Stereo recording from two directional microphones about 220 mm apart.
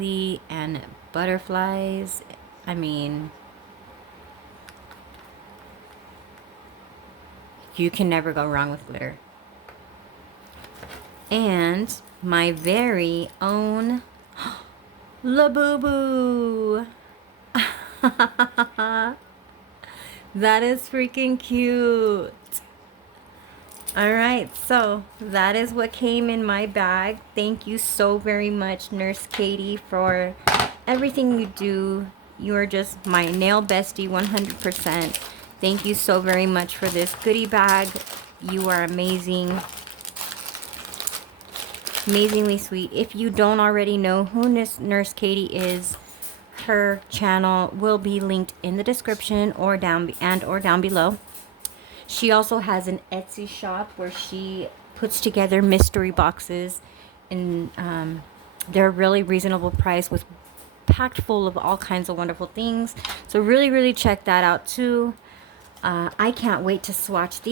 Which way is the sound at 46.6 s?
45° right (ahead or behind).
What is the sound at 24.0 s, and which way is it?
A woman's voice, 50° right (ahead or behind).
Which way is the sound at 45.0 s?
50° right (ahead or behind).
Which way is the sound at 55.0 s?
50° right (ahead or behind).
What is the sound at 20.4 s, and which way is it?
Speech, 50° right (ahead or behind).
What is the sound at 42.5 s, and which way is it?
A woman's voice, 50° right (ahead or behind).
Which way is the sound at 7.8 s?
50° right (ahead or behind).